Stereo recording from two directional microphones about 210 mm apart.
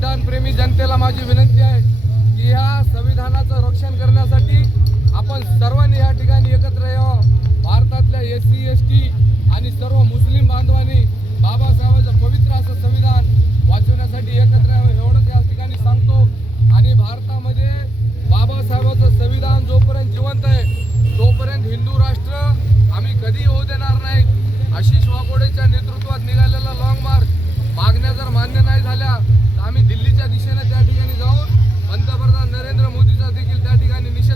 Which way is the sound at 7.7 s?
25° left (ahead or behind).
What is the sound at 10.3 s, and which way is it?
Speech, 25° left (ahead or behind).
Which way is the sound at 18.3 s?
30° left (ahead or behind).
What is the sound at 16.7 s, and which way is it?
Speech, 25° left (ahead or behind).